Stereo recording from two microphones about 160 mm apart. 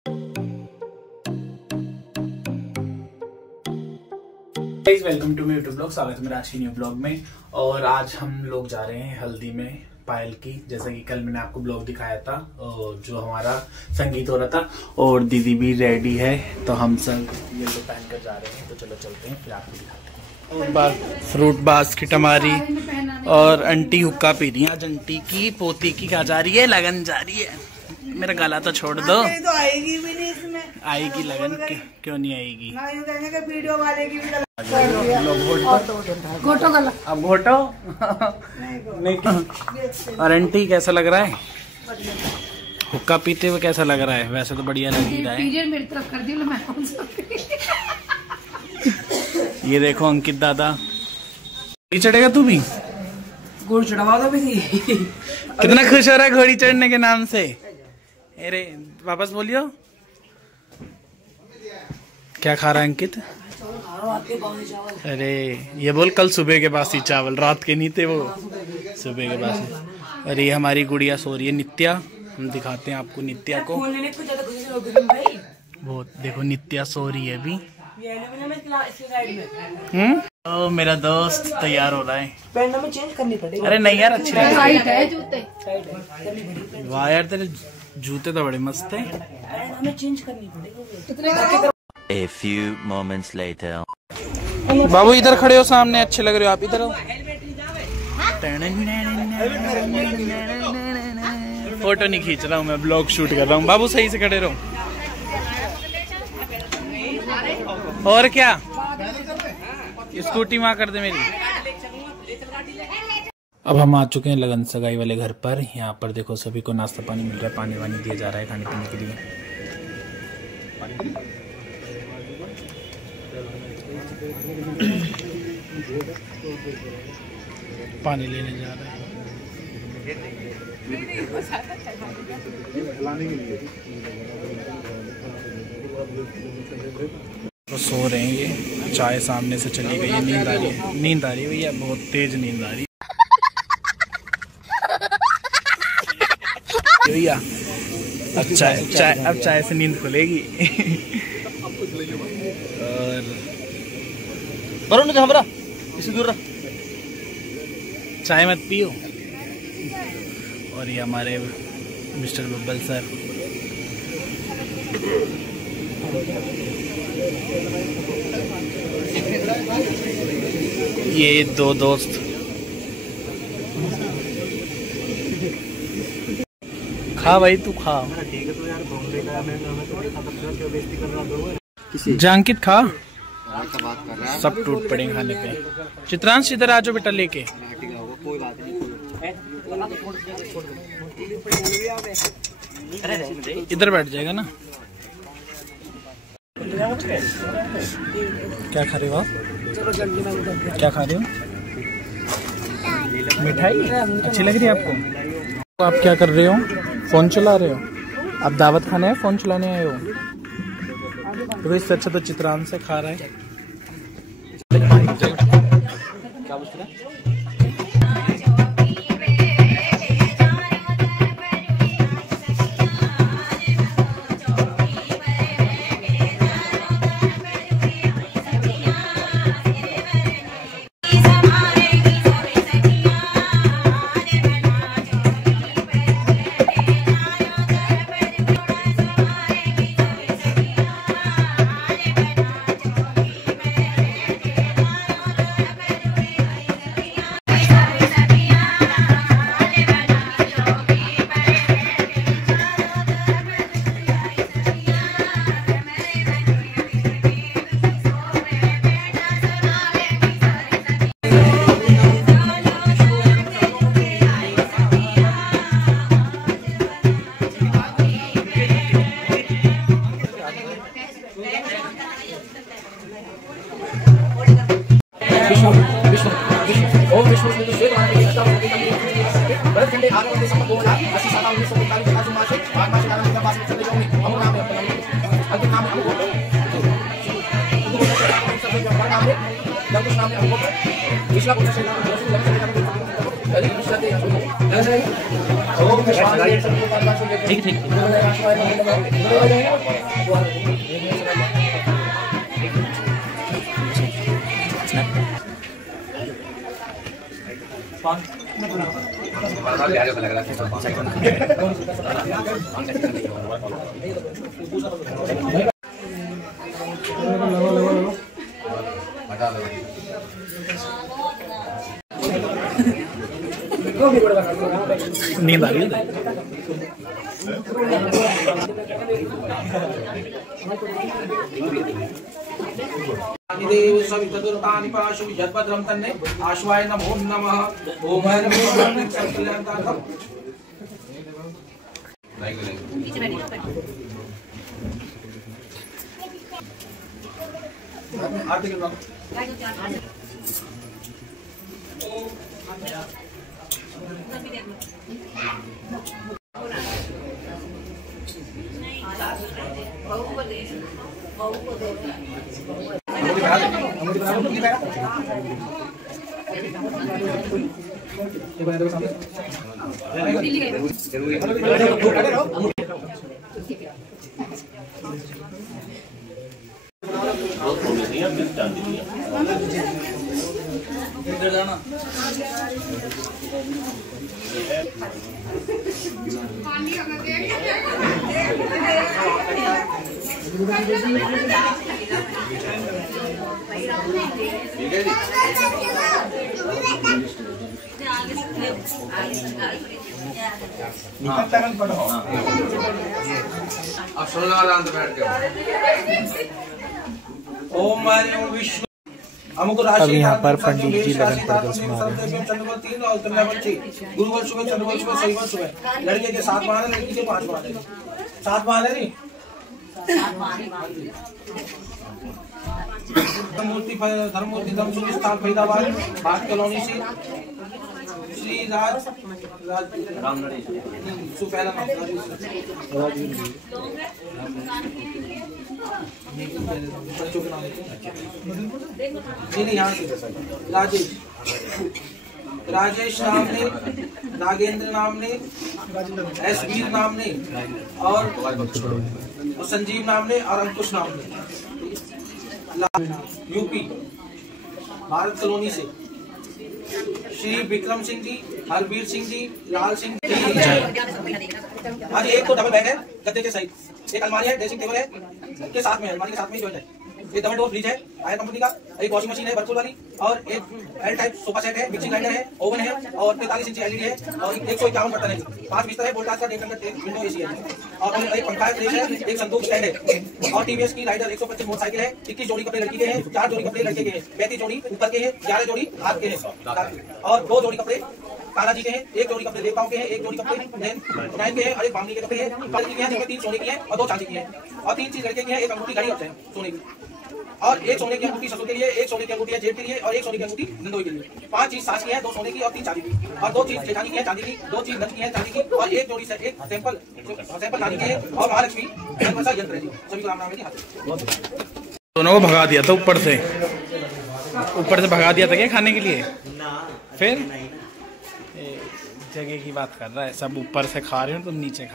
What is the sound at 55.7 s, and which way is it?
A man's voice, 20° left (ahead or behind).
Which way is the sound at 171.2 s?
Centre (ahead or behind).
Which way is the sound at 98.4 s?
15° left (ahead or behind).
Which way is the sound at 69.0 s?
Centre (ahead or behind).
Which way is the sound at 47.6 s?
10° right (ahead or behind).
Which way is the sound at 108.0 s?
10° left (ahead or behind).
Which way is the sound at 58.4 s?
10° left (ahead or behind).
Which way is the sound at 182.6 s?
10° right (ahead or behind).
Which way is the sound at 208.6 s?
15° right (ahead or behind).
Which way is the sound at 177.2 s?
Centre (ahead or behind).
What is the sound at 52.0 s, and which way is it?
Speech, 15° right (ahead or behind).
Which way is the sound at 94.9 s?
15° left (ahead or behind).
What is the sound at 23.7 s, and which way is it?
Speech, 10° left (ahead or behind).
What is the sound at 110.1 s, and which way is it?
Speech, 10° left (ahead or behind).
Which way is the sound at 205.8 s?
30° right (ahead or behind).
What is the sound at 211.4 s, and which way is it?
Speech, 15° right (ahead or behind).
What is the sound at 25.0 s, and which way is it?
A man's voice, 25° left (ahead or behind).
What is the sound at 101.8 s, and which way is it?
A man's voice, centre (ahead or behind).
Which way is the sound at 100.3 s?
10° left (ahead or behind).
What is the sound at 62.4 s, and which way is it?
A man's voice, 20° left (ahead or behind).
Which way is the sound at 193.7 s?
Centre (ahead or behind).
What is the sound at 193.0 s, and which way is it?
Speech, 10° left (ahead or behind).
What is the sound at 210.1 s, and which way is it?
Music, 10° left (ahead or behind).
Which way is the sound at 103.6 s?
5° left (ahead or behind).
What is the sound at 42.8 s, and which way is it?
A man's voice, centre (ahead or behind).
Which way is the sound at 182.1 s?
5° left (ahead or behind).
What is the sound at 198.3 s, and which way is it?
Speech, 35° right (ahead or behind).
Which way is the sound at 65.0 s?
10° left (ahead or behind).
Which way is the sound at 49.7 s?
15° right (ahead or behind).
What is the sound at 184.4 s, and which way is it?
A man's voice, 10° right (ahead or behind).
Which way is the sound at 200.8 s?
30° right (ahead or behind).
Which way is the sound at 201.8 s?
50° right (ahead or behind).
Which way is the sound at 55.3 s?
35° left (ahead or behind).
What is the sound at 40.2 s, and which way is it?
A man's voice, 10° right (ahead or behind).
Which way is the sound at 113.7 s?
45° right (ahead or behind).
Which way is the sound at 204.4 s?
20° right (ahead or behind).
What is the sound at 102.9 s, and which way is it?
A man's voice, 35° left (ahead or behind).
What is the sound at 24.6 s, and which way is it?
A man's voice, 40° left (ahead or behind).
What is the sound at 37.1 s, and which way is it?
A man's voice, 5° left (ahead or behind).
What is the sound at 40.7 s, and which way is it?
A man's voice, centre (ahead or behind).